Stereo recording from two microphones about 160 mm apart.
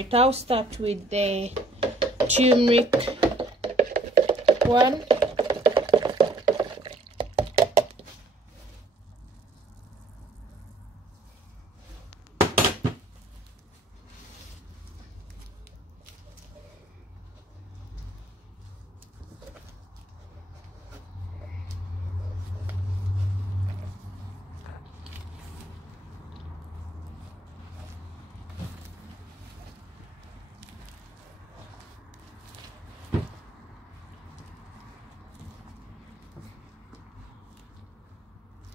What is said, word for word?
I'll start with the turmeric one.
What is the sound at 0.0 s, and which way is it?
Speech, 40° right (ahead or behind).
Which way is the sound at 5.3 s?
30° right (ahead or behind).